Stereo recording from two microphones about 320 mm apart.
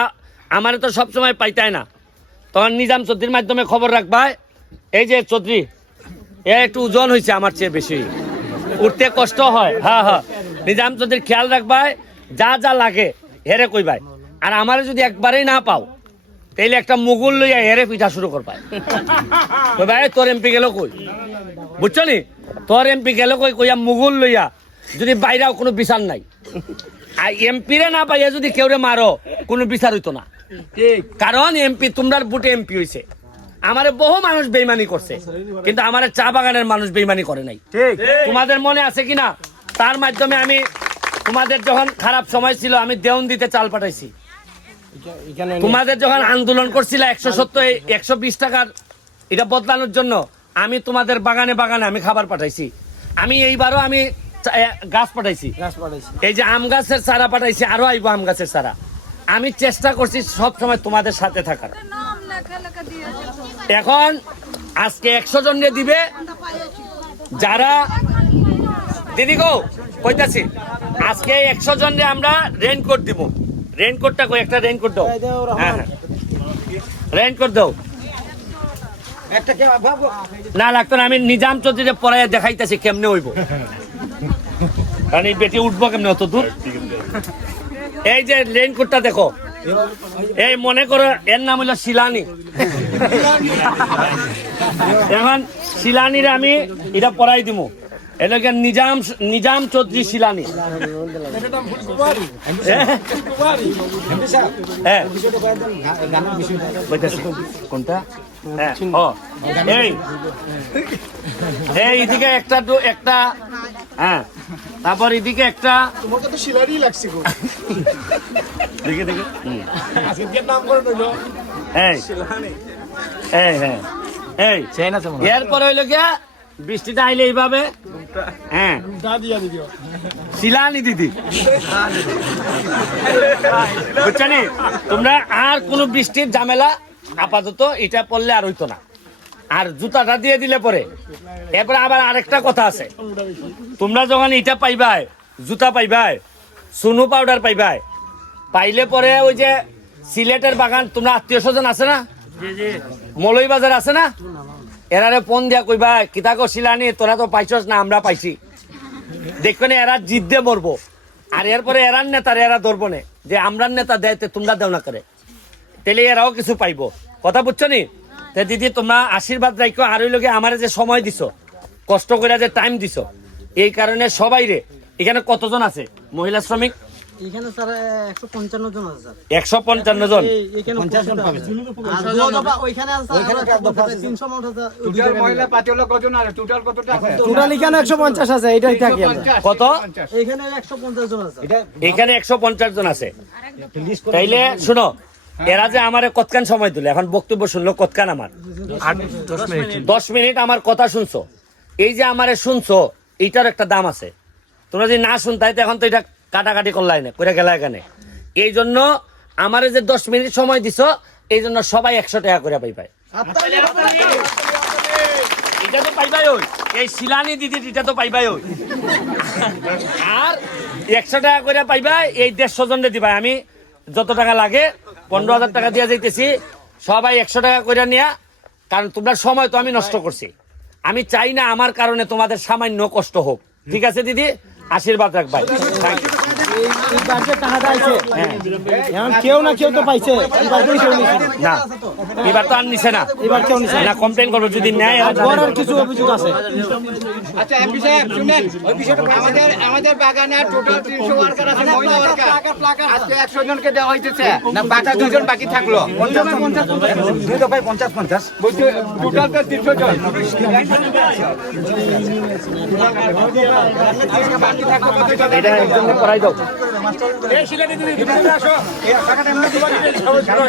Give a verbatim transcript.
আমারে তো সবসময় পাইতায় না, তখন নিজাম চৌধুরীর মাধ্যমে খবর রাখবা। এই যে চৌধুরী এ একটু ওজন হয়েছে আমার চেয়ে বেশি, উঠতে কষ্ট হয়। হ্যাঁ হ্যাঁ নিজাম চৌধুরীর খেয়াল রাখবা, যা যা লাগে হেরে কইবাই। আর আমারে যদি একবারেই না পাও তাইলে একটা মুগুল লইয়া হেরে পিঠা শুরু করবাই। কইবাই তোর এমপি গেল কই, বুঝছো নি? তোর এমপি গেল কই কইয়া মুগুল লইয়া, যদি বাইরেও কোনো বিচার নাই। আর এমপিরে না পাইয়া যদি কেউরে মারো কোনো বিচার হইতো না, কারণ এমপি তোমরার বুটে এমপি হইছে। আমারে বহু মানুষ বেইমানি করছে, কিন্তু আমার চা বাগানের মানুষ বেইমানি করে নাই। তোমাদের মনে আছে কিনা? তার মাধ্যমে আমি তোমাদের যখন খারাপ সময় ছিল আমি দেওন দিতে চাল পাঠাইছি। তোমাদের যখন আন্দোলন করছিল একশো সত্তর একশো বিশ টাকার এটা বদলানোর জন্য, আমি তোমাদের বাগানে বাগানে আমি খাবার পাঠাইছি। আমি এইবারও আমি গাছ পাঠাইছি, এই যে আম গাছের চারা পাঠাইছি, আরো আইবো আম গাছের চারা। আমি চেষ্টা করছি সব সময় তোমাদের সাথে থাকার। এখন আজকে একশো জন দিবে, যারা দিদি গো কইতাছি আজকে একশো জন আমরা রেইনকোট দিব। রেইনকোটটা কই, একটা রেইনকোট দাও। হ্যাঁ হ্যাঁ রেইনকোট দাও। না লাগতো না, আমি নিজাম চৌধুরী পড়াইয়া দেখাইতেছি কেমনে হইব, কারণ এই বেটি উঠবো কেমনে অত দূর। এই যে রেইনকোটটা দেখো, এই মনে করো এর নাম হইল শিলানি। এখন শিলানির আমি এটা পড়াই দিব, এটাকে নিজাম নিজাম চৌধুরী শিলানি। কোনটা? এইদিকে একটা একটা হ্যাঁ, তারপর এদিকে একটা। তোমাকে তো শিলানি লাগছে গো, দেখে দেখে আজকে নাম করে দিল এই শিলানি। এই হ্যাঁ এই চেন আছে মনে। এরপর হইল গিয়া বৃষ্টিটা আইলে এইভাবে হ্যাঁ শিলানি দিদি, বুঝছনি? তোমরা আর কোনো বৃষ্টির ঝামেলা আপাতত এটা পড়লে আর হইতো না। আর জুতাটা দিয়ে দিলে পরে এরপরে আবার আরেকটা কথা আছে, তোমরা যখন এটা পাইবাই, জুতা পাইবাই, সুনু পাউডার পাইবাই, পাইলে পরে ওই যে সিলেটের বাগান তোমরা আত্মীয় স্বজন আছে না, মলই বাজার আছে না, এরারে ফোন দিয়া কইবা কিতা করছিলানি, তোরা তো পাইছস না, আমরা পাইছি। দেখবেন এরা জিদ দিয়ে মরবো। আর এরপরে এরার নেতার এরা ধরবো না যে আমরার নেতা দেয় তোমরা দেও না করে, তাহলে এরাও কিছু পাইবো। কথা বুঝছো নি? দিদি তোমরা আশীর্বাদ রাখো। আর ওই লোকে আমার যে সময় দিছো, কষ্ট করে যে টাইম দিছো, এই কারণে সবাই রে। এখানে কতজন আছে মহিলা শ্রমিক? এখানে স্যার একশো পঞ্চান্ন জন আছে স্যার। একশো পঞ্চান্ন জন। এখানে পঞ্চাশ জন পাবে। আর দফা ওইখানে আছে স্যার তিনশো জন আছে। টোটাল মহিলা পার্টি হলো কতজন আছে? টোটাল কতটা আছে? টোটাল এখানে একশো পঞ্চাশ আছে, এটাই থাকে। কত? এখানে একশো পঞ্চাশ জন আছে। এটা এখানে একশো পঞ্চাশ জন আছে। তাইলে শুনো, এরা যে আমারে কতক্ষণ সময় দিল, এখন বক্তব্য শুনলো কতক্ষণ? আমার দশ মিনিট আমার কথা শুনছো। এই যে আমারে শুনছো, এইটার একটা দাম আছে। তোমরা যদি না শুনতাই এখন তো এটা কাটাকাটি করলাই না, করে গেলা এখানে। এই জন্য আমারে যে দশ মিনিট সময় দিছ, এই জন্য সবাই একশো টাকা করে পাইবাই। এটা তো পাইবাই ওই এই শিলানি দিদি, এটা তো পাইবাই ওই। আর একশো টাকা করে পাইবাই এই দেড়শো জনে দিবাই। আমি যত টাকা লাগে পনেরো হাজার টাকা দিয়ে যাইতেছি, সবাই একশো টাকা করে নিয়া। কারণ তোমরা সময় তো আমি নষ্ট করছি, আমি চাই না আমার কারণে তোমাদের সামান্য কষ্ট হোক। ঠিক আছে দিদি, আশীর্বাদ রাখবাই। কেউ না কেউ তো পাইছে না, এবার তো আর নিছে না, এবার কেউ নিছে না। কমপ্লেন করবো যদি নেয়, কিছু অভিযোগ আছে। আচ্ছা এমপি সাহেব শুনেন, আমাদের আমাদের বাগানে টোটাল তিনশো ওয়ার্কার আছে, মহিলা ওয়ার্কার। আজকে একশো জনকে দেওয়া হইতেছে না, বাকি দুজন বাকি থাকলো। পঞ্চাশ পঞ্চাশ দুই দফায় পঞ্চাশ পঞ্চাশ বলতে টোটাল তো তিনশো জন বাকি থাকলো। এটা একজনকে করাই দাও।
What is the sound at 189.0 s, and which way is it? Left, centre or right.
Speech, right.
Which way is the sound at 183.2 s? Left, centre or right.
Right.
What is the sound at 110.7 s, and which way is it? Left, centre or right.
Speech, left.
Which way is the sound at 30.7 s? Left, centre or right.
Left.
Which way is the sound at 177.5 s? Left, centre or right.
Centre.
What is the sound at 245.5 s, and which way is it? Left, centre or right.
Speech, centre.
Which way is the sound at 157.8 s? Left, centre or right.
Centre.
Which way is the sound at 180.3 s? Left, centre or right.
Centre.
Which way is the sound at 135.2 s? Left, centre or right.
Centre.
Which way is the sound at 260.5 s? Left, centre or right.
Right.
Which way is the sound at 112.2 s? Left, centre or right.
Centre.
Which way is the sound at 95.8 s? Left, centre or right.
Centre.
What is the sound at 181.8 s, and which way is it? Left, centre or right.
A man's voice, centre.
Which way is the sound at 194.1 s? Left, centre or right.
Centre.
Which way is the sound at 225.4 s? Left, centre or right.
Centre.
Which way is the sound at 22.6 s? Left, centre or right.
Centre.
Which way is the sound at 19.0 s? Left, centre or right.
Centre.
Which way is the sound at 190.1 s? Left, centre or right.
Centre.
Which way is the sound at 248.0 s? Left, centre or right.
Centre.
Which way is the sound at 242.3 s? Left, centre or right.
Centre.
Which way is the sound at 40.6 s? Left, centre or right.
Centre.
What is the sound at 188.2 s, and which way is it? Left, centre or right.
Speech, centre.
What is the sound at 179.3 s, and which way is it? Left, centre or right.
A man's voice, centre.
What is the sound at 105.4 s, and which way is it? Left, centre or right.
Speech, right.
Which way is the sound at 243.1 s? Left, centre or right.
Centre.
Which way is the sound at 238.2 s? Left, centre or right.
Right.